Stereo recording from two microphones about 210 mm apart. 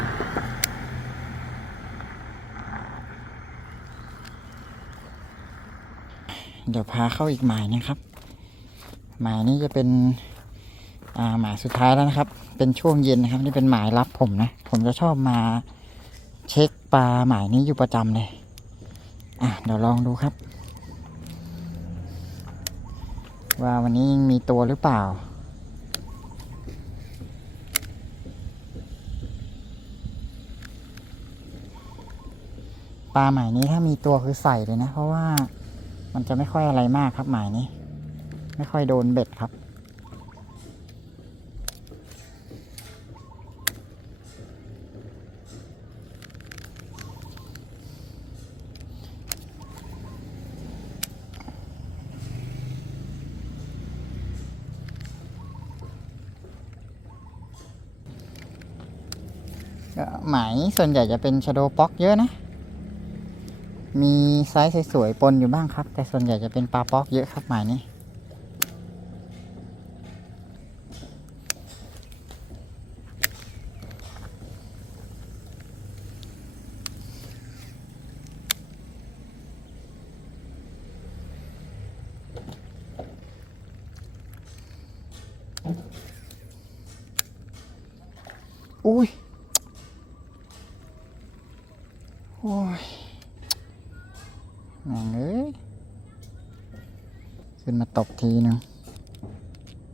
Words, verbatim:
เดี๋ยวพาเข้าอีกหมายนะครับหมายนี้จะเป็นอ่าหมายสุดท้ายแล้วนะครับเป็นช่วงเย็นนะครับนี่เป็นหมายรับผมนะผมจะชอบมาเช็คปลาหมายนี้อยู่ประจำเลยอ่ะเดี๋ยวลองดูครับว่าวันนี้ยังมีตัวหรือเปล่าปลาหมายนี้ถ้ามีตัวคือใส่เลยนะเพราะว่ามันจะไม่ค่อยอะไรมากครับหมายนี้ไม่ค่อยโดนเบ็ดครับหมายส่วนใหญ่จะเป็นชะโดป๊อกเยอะนะมีไซส์สวยๆปนอยู่บ้างครับแต่ส่วนใหญ่จะเป็นปลาป๊อกเยอะครับหมายนี้อุ้ยโอ้ยแม่งเอ้ยขึ้นมาตบทีนึง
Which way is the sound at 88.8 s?
Centre (ahead or behind).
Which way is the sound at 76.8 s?
10° right (ahead or behind).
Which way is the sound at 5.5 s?
60° left (ahead or behind).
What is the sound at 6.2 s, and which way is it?
Speech, centre (ahead or behind).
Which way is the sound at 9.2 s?
5° right (ahead or behind).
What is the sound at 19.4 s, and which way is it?
Speech, centre (ahead or behind).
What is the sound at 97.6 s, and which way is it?
Speech, centre (ahead or behind).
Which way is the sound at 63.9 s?
15° right (ahead or behind).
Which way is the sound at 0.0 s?
60° left (ahead or behind).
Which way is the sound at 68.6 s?
Centre (ahead or behind).